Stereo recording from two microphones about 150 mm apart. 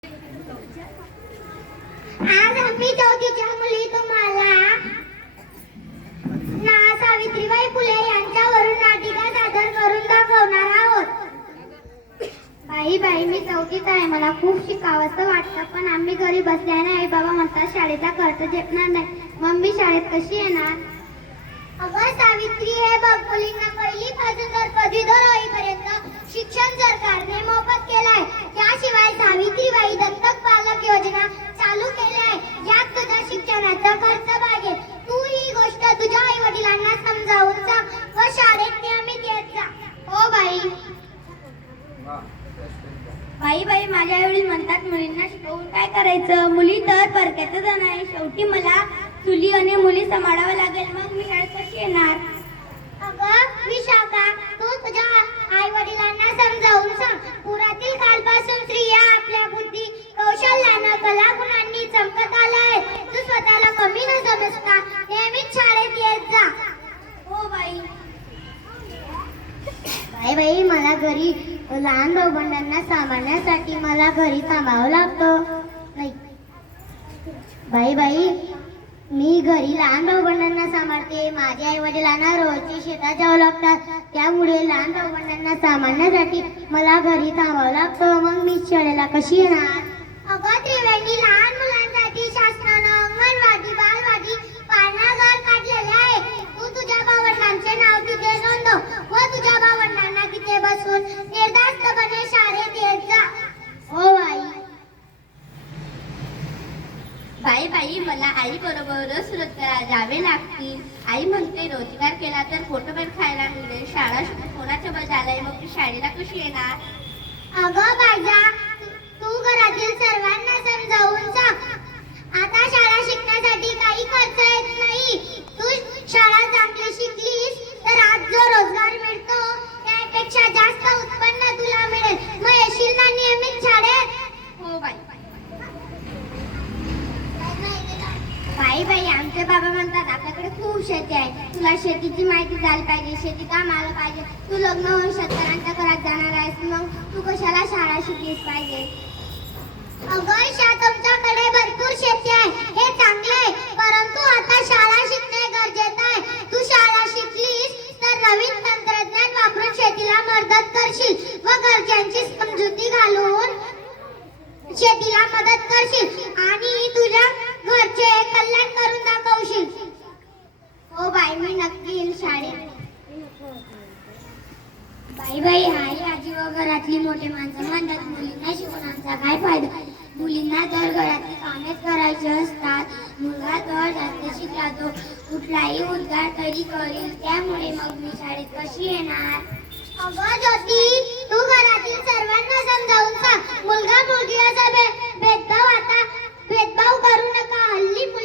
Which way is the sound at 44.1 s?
30° left (ahead or behind).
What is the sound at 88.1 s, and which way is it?
Child singing, 25° left (ahead or behind).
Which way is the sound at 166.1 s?
30° left (ahead or behind).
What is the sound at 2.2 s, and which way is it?
A child's voice, 20° left (ahead or behind).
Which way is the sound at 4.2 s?
30° left (ahead or behind).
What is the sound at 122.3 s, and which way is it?
Child singing, 25° left (ahead or behind).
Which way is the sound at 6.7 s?
30° left (ahead or behind).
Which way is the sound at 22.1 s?
25° left (ahead or behind).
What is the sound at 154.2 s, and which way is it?
Child singing, 25° left (ahead or behind).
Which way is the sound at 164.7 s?
30° left (ahead or behind).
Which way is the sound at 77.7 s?
25° left (ahead or behind).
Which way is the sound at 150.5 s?
25° left (ahead or behind).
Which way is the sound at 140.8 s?
25° left (ahead or behind).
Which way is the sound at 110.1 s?
30° left (ahead or behind).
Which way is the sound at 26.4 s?
25° left (ahead or behind).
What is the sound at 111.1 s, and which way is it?
Child singing, 30° left (ahead or behind).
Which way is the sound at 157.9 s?
25° left (ahead or behind).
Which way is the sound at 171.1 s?
25° left (ahead or behind).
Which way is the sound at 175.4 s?
30° left (ahead or behind).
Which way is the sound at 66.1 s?
25° left (ahead or behind).